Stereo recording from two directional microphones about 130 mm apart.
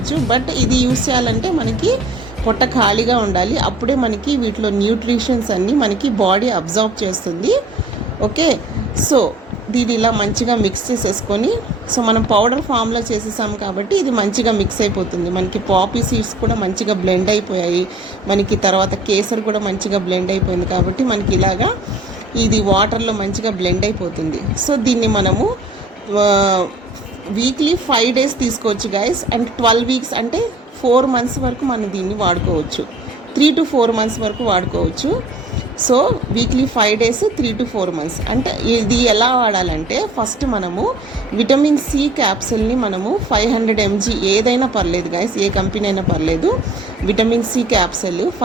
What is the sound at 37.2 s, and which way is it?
A woman's voice, 40° right (ahead or behind).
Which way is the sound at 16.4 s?
40° right (ahead or behind).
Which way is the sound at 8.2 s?
40° right (ahead or behind).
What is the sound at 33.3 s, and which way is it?
A woman's voice, 40° right (ahead or behind).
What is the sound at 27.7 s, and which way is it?
A woman's voice, 40° right (ahead or behind).